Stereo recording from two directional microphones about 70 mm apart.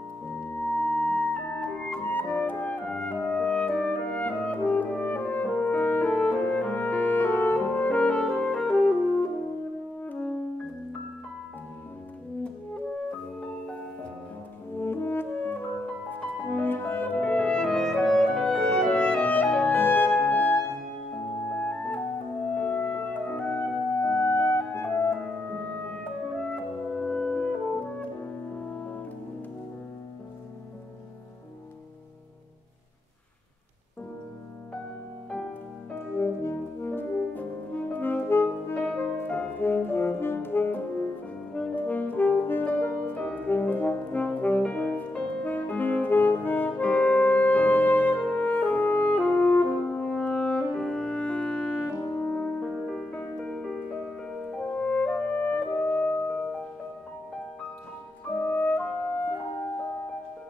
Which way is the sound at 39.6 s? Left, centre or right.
Left.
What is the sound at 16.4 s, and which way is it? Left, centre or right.
Music, left.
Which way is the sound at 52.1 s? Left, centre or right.
Left.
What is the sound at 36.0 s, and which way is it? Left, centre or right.
Music, left.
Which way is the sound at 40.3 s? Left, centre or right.
Left.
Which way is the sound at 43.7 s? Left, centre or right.
Left.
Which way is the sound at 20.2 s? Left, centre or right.
Left.